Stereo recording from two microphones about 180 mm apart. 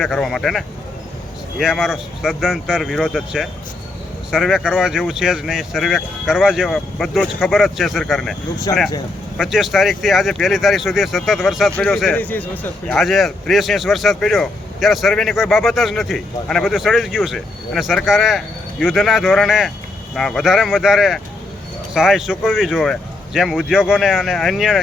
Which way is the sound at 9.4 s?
Centre (ahead or behind).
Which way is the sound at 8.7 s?
20° left (ahead or behind).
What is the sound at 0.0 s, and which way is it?
Speech, centre (ahead or behind).